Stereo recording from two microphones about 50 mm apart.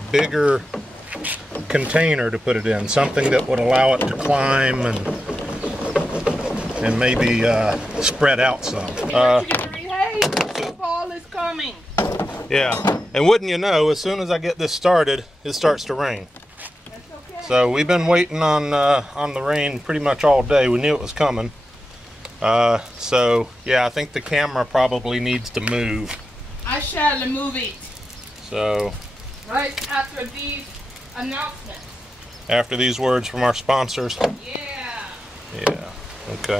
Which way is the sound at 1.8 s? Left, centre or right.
Right.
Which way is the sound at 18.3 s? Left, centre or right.
Centre.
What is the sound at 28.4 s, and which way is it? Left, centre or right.
Speech, centre.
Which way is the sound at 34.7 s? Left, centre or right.
Centre.